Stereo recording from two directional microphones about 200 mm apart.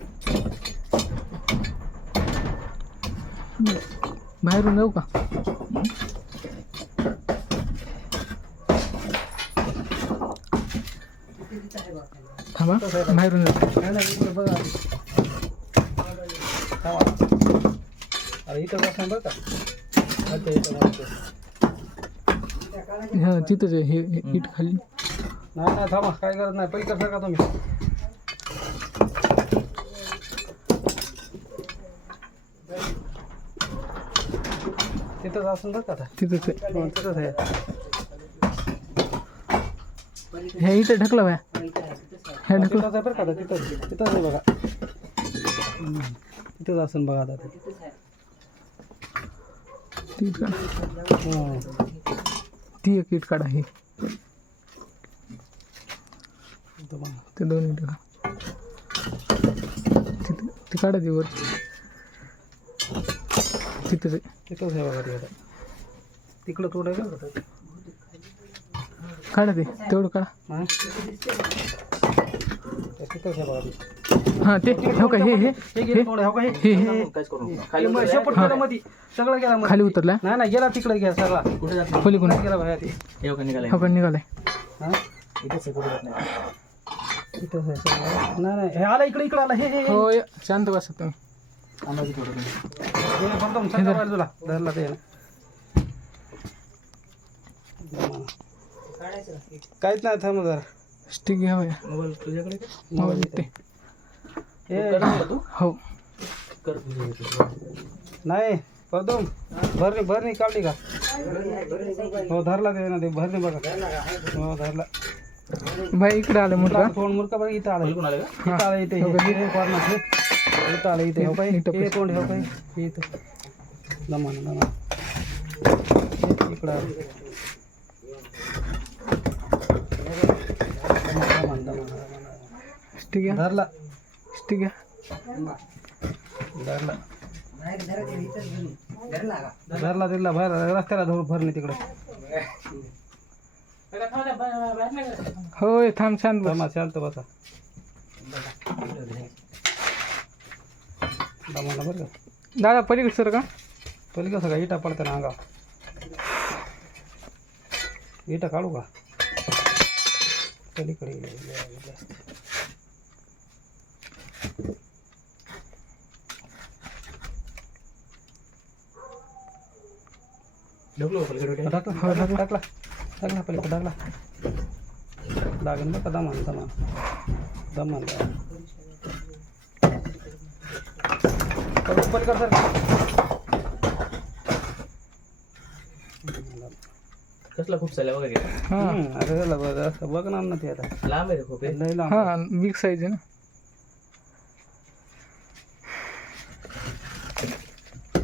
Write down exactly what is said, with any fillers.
बाहेरून येऊ का? थांबा बाहेरून येऊ बघा. इथं बसा बरं का. हा तिथंच आहे हे इट खाली. नाही नाही थांबा काय करत नाही. पलीकडे सरका तुम्ही. तिथंच असून बरं का. तिथंच आहे तिथंच आहे. हे इथं ढकलं बाया. हे ढकलं आहे बरं का. तिथं तिथंच आहे बघा. तिथंच असून बघा आता. ठीक आहे. ती एक इट काढा. ही ते दोन इट का तिथं ती काढा. ती वर तिथंच आहे. तिथंच आहे बघा. ते तिकडं तोडायचं होतं. काढा ते तेवढं काढा. हां तिथंच आहे बघा. हां ते हो का. हे हे हे सगळं गेला खाली उतरला. नाही नाही गेला तिकडे गेला सगळा. कुठे खोली कोण गेला बाहेर. ते हो का निघालाय. हो का निघालाय. हां इथेच आहे. कुठे जात नाही. इथंच आहे सगळं. नाही नाही हे आला इकडे इकडे आला. हे हे हो शांत बसा तुम्ही. आम्हाला थोडं हे फक्त संध्या बाजूला धरला ते. काहीच नाही. थांब जरा स्टिक घ्यावं. मोबाईल तुझ्याकडे मोबाईल ते तू हो कर. नाही पदम भरणी भरणी काढली का. हो धरला ते ना. ते भरणी बघा. हो धरला भाई. इकडे आलं मुलगा. तोंड मुलगा बघा. इथं आला. इकडून आलं का. इथं आलं. इथे हे कॉर्नर इथं आलं. इथे हो काही हे तोंड हो काही इथं दमा दमा इकडं आलं. ठीक आहे धरला. ठीक आहे धरला. धरला तिथला बाहेर रस्त्याला धरून भरणे तिकडे. होय थांब शांत बसा. शांत बसा. दमाला बरं का. दादा पलीकडे सर का. पलीकडे सर का. इटा पडते ना अंगावर. इटा काढू का. पलीकडे टाकला टाकला टाकला टाकला पलीकडे टाकला. लागेल बघा. दमान दमान दमान पलीकडे सर. कसला खूप चालला वगैरे. हां अरे बघ ना ना. ते आता लांब आहे खूप. लय लांब. हां बिग साईज आहे ना.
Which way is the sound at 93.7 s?
Centre (ahead or behind).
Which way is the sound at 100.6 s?
20° left (ahead or behind).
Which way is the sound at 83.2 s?
10° left (ahead or behind).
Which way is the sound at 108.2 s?
Centre (ahead or behind).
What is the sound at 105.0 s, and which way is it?
Speech, 5° left (ahead or behind).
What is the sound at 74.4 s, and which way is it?
Speech, 5° left (ahead or behind).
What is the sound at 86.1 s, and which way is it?
Speech, centre (ahead or behind).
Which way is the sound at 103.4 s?
Centre (ahead or behind).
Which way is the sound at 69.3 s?
15° left (ahead or behind).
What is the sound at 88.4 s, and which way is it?
Speech, 10° right (ahead or behind).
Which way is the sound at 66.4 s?
10° left (ahead or behind).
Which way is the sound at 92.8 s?
55° right (ahead or behind).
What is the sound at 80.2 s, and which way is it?
Speech, 5° left (ahead or behind).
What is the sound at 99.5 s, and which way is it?
Speech, 10° right (ahead or behind).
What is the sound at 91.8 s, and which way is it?
Speech, 10° right (ahead or behind).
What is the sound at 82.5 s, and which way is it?
Speech, 5° right (ahead or behind).